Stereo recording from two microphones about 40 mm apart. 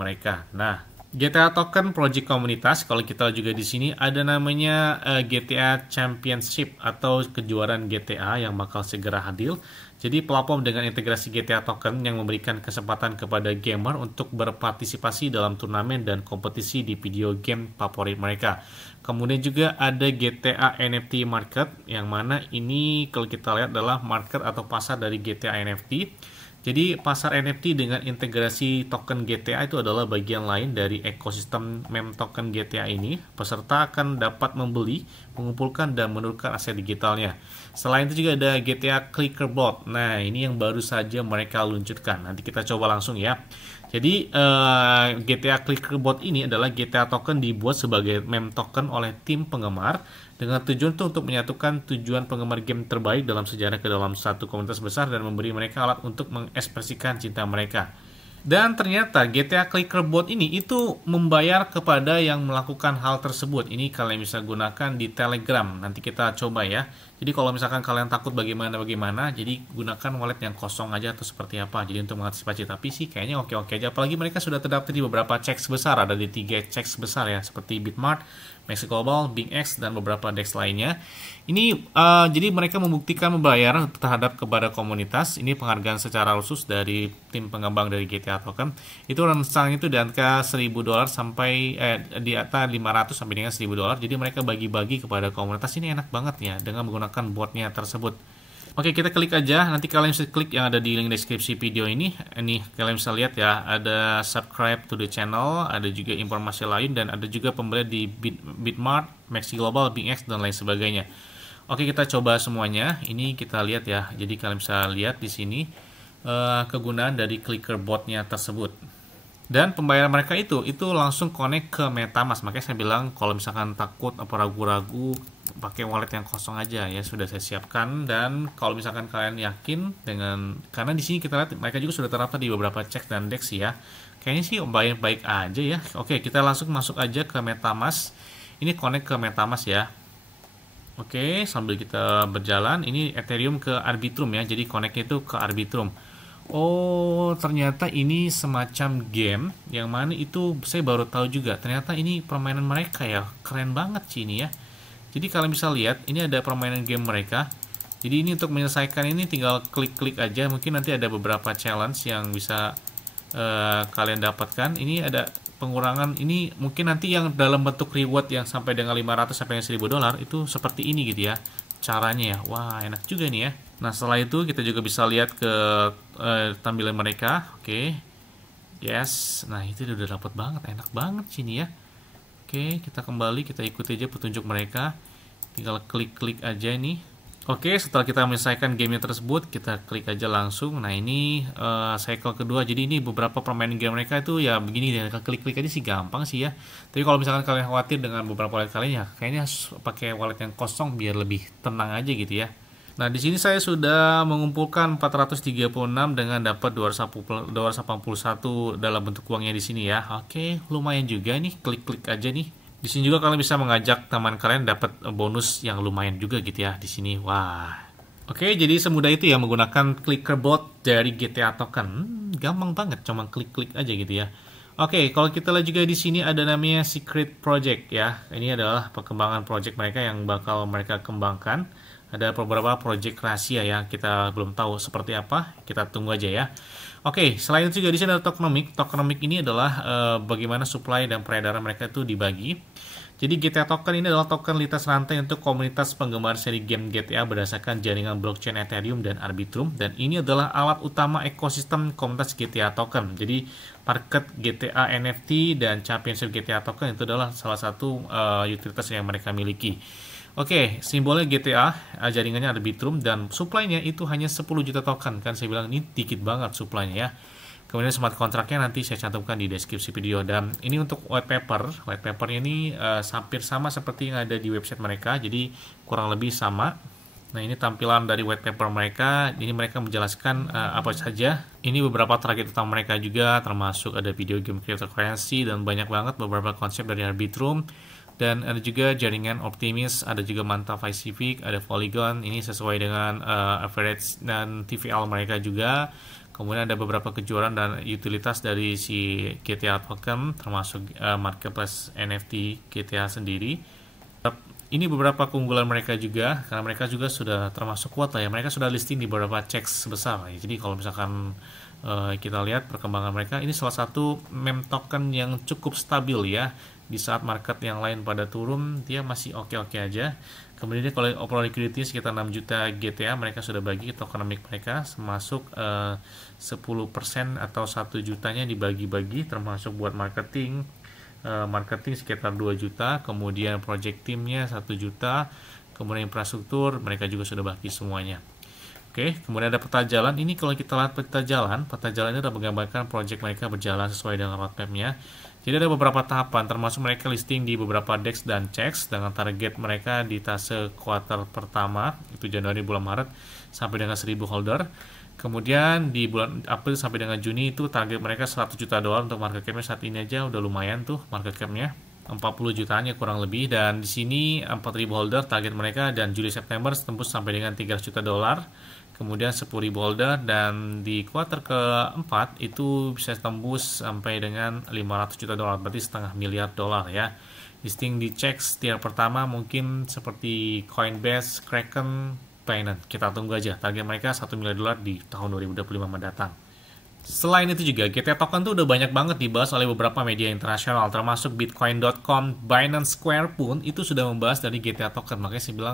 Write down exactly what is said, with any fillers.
mereka. Nah, G T A Token Project Komunitas, kalau kita juga di sini ada namanya uh, G T A Championship atau kejuaraan G T A yang bakal segera hadir. Jadi platform dengan integrasi G T A Token yang memberikan kesempatan kepada gamer untuk berpartisipasi dalam turnamen dan kompetisi di video game favorit mereka. Kemudian juga ada G T A N F T Market, yang mana ini kalau kita lihat adalah market atau pasar dari G T A N F T. Jadi pasar N F T dengan integrasi token G T A itu adalah bagian lain dari ekosistem meme token G T A ini. Peserta akan dapat membeli, mengumpulkan, dan menurunkan aset digitalnya. Selain itu juga ada G T A Clickerbot. Nah, ini yang baru saja mereka luncurkan. Nanti kita coba langsung ya. Jadi uh, G T A Clickerbot ini adalah G T A token dibuat sebagai meme token oleh tim penggemar dengan tujuan itu untuk menyatukan tujuan penggemar game terbaik dalam sejarah ke dalam satu komunitas besar dan memberi mereka alat untuk mengekspresikan cinta mereka. Dan ternyata G T A Clickerbot ini itu membayar kepada yang melakukan hal tersebut. Ini kalian bisa gunakan di Telegram. Nanti kita coba ya. Jadi kalau misalkan kalian takut bagaimana-bagaimana, jadi gunakan wallet yang kosong aja atau seperti apa. Jadi untuk mengantisipasi, tapi sih kayaknya oke-oke aja. Apalagi mereka sudah terdaftar di beberapa checks besar. Ada di tiga checks besar ya, seperti Bitmart, Max Global, BingX, dan beberapa D E X lainnya. Ini uh, jadi mereka membuktikan membayar terhadap kepada komunitas. Ini penghargaan secara khusus dari tim pengembang dari G T A Token. Itu rentang itu di angka seribu dolar sampai eh, di angka lima ratus sampai dengan seribu dolar. Jadi mereka bagi-bagi kepada komunitas. Ini enak banget ya dengan menggunakan botnya tersebut. Oke, kita klik aja. Nanti kalian bisa klik yang ada di link deskripsi video ini. Ini kalian bisa lihat ya, ada subscribe to the channel, ada juga informasi lain, dan ada juga pembelian di Bit, Bitmart, Maxi Global, BingX, dan lain sebagainya. Oke, kita coba semuanya. Ini kita lihat ya. Jadi kalian bisa lihat di sini uh, kegunaan dari Clickerbot-nya tersebut. Dan pembayaran mereka itu itu langsung connect ke MetaMask. Makanya saya bilang kalau misalkan takut apa ragu-ragu, pakai wallet yang kosong aja ya, sudah saya siapkan. Dan kalau misalkan kalian yakin dengan, karena di sini kita lihat mereka juga sudah terdaftar di beberapa cek dan D E X ya. Kayaknya sih baik-baik aja ya. Oke, kita langsung masuk aja ke MetaMask. Ini connect ke MetaMask ya. Oke, sambil kita berjalan, ini Ethereum ke Arbitrum ya. Jadi connect itu ke Arbitrum. Oh, ternyata ini semacam game yang mana itu saya baru tahu juga. Ternyata ini permainan mereka ya. Keren banget sih ini ya. Jadi kalian bisa lihat, ini ada permainan game mereka. Jadi ini untuk menyelesaikan ini tinggal klik-klik aja. Mungkin nanti ada beberapa challenge yang bisa uh, kalian dapatkan. Ini ada pengurangan, ini mungkin nanti yang dalam bentuk reward yang sampai dengan lima ratus sampai dengan seribu dolar itu seperti ini gitu ya caranya ya. Wah, enak juga nih ya. Nah, setelah itu kita juga bisa lihat ke uh, tampilan mereka. Oke. Yes. Nah, itu udah dapat banget, enak banget sini ya. Oke, kita kembali, kita ikuti aja petunjuk mereka. Tinggal klik-klik aja nih. Oke, setelah kita menyelesaikan gamenya tersebut, kita klik aja langsung. Nah, ini uh, cycle kedua. Jadi ini beberapa permainan game mereka itu ya begini deh. Klik-klik aja sih gampang sih ya. Tapi kalau misalkan kalian khawatir dengan beberapa wallet kalian ya, kayaknya pakai wallet yang kosong biar lebih tenang aja gitu ya. Nah, di sini saya sudah mengumpulkan empat ratus tiga puluh enam dengan dapat dua ratus delapan puluh satu dalam bentuk uangnya di sini ya. Oke, lumayan juga nih, klik-klik aja nih. Di sini juga kalian bisa mengajak teman kalian dapat bonus yang lumayan juga gitu ya di sini. Wah. Oke, jadi semudah itu ya menggunakan clicker bot dari G T A Token. Hmm, gampang banget, cuma klik-klik aja gitu ya. Oke, kalau kita lihat juga di sini ada namanya Secret Project ya. Ini adalah perkembangan project mereka yang bakal mereka kembangkan. Ada beberapa project rahasia ya, kita belum tahu seperti apa, kita tunggu aja ya. Oke, selain itu juga di sini ada tokenomic. Tokenomic ini adalah uh, bagaimana supply dan peredaran mereka itu dibagi. Jadi G T A Token ini adalah token lintas rantai untuk komunitas penggemar seri game G T A berdasarkan jaringan blockchain Ethereum dan Arbitrum. Dan ini adalah alat utama ekosistem komunitas G T A Token. Jadi market G T A N F T dan championship G T A Token itu adalah salah satu uh, utilitas yang mereka miliki. Oke, simbolnya G T A, jaringannya Arbitrum, dan supply-nya itu hanya sepuluh juta token. Kan saya bilang ini dikit banget supply-nya ya. Kemudian smart kontraknya nanti saya cantumkan di deskripsi video. Dan ini untuk white paper. White paper-nya ini uh, hampir sama seperti yang ada di website mereka. Jadi kurang lebih sama. Nah, ini tampilan dari white paper mereka. Ini mereka menjelaskan uh, apa saja. Ini beberapa target utama mereka juga, termasuk ada video game cryptocurrency dan banyak banget beberapa konsep dari Arbitrum. Dan ada juga jaringan Optimis, ada juga Manta Pacific, ada Polygon. Ini sesuai dengan uh, average dan T V L mereka juga. Kemudian ada beberapa kejuaraan dan utilitas dari si G T A Token, termasuk uh, marketplace N F T G T A sendiri. Ini beberapa keunggulan mereka juga, karena mereka juga sudah termasuk kuat lah ya. Mereka sudah listing di beberapa checks besar. Ya. Jadi kalau misalkan uh, kita lihat perkembangan mereka, ini salah satu meme token yang cukup stabil ya. Di saat market yang lain pada turun, dia masih oke-oke aja. Kemudian kalau overall liquidity sekitar enam juta G T A mereka sudah bagi tokenomic mereka, termasuk uh, sepuluh persen atau satu jutanya dibagi-bagi, termasuk buat marketing. Uh, marketing sekitar dua juta, kemudian project teamnya satu juta, kemudian infrastruktur mereka juga sudah bagi semuanya. Oke, kemudian ada peta jalan. Ini kalau kita lihat peta jalan, peta jalan ini adalah menggambarkan project mereka berjalan sesuai dengan roadmap-nya. Jadi ada beberapa tahapan, termasuk mereka listing di beberapa DEX dan checks dengan target mereka di tase kuartal pertama, itu Januari bulan Maret, sampai dengan seribu holder. Kemudian di bulan April sampai dengan Juni itu target mereka seratus juta dolar untuk market cap-nya saat ini aja udah lumayan tuh market cap-nya. empat puluh jutaan ya kurang lebih, dan di sini empat ribu holder target mereka, dan Juli September tembus sampai dengan tiga ratus juta dolar. Kemudian sepuluh ribu holder, dan di kuartal keempat itu bisa tembus sampai dengan lima ratus juta dolar, berarti setengah miliar dolar ya. Listing di checks tier pertama mungkin seperti Coinbase, Kraken, Binance. Kita tunggu aja, target mereka satu miliar dolar di tahun dua ribu dua puluh lima mendatang. Selain itu juga, G T A Token tuh udah banyak banget dibahas oleh beberapa media internasional, termasuk Bitcoin dot com, Binance Square pun itu sudah membahas dari G T A Token. Makanya saya bilang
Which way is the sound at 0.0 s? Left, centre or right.
Centre.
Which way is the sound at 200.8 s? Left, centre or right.
Centre.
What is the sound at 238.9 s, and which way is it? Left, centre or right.
Speech, centre.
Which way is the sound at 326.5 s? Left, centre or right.
Centre.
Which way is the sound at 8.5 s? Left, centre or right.
Centre.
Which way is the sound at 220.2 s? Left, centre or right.
Centre.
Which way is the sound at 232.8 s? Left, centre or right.
Centre.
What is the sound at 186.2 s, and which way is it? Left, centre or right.
Speech, centre.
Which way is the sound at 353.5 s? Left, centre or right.
Centre.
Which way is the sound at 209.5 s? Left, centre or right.
Centre.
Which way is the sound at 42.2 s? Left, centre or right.
Right.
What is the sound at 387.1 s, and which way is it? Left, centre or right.
Speech, centre.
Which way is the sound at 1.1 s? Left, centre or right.
Centre.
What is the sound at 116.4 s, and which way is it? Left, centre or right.
Speech, centre.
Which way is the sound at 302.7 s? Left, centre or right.
Centre.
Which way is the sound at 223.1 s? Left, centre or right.
Right.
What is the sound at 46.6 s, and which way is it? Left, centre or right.
Speech, centre.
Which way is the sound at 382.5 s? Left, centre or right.
Centre.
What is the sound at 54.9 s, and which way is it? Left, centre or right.
Speech, centre.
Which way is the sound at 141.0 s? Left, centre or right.
Centre.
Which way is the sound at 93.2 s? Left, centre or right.
Centre.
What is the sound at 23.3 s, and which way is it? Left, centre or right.
Speech, right.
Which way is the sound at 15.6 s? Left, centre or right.
Right.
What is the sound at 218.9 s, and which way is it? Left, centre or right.
Speech, right.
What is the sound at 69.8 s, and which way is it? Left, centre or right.
A man's voice, centre.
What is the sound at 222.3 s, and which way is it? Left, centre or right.
Speech, centre.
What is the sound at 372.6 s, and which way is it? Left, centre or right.
Speech, centre.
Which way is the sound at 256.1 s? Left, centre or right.
Centre.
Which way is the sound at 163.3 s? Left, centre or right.
Centre.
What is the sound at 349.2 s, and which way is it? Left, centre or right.
Speech, centre.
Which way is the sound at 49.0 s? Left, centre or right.
Centre.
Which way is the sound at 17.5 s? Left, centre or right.
Centre.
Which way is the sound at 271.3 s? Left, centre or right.
Right.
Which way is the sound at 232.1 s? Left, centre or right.
Right.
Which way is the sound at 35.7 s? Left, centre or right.
Centre.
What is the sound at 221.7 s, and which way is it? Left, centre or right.
Speech, right.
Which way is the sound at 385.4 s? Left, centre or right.
Right.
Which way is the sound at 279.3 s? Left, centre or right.
Centre.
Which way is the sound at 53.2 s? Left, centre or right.
Right.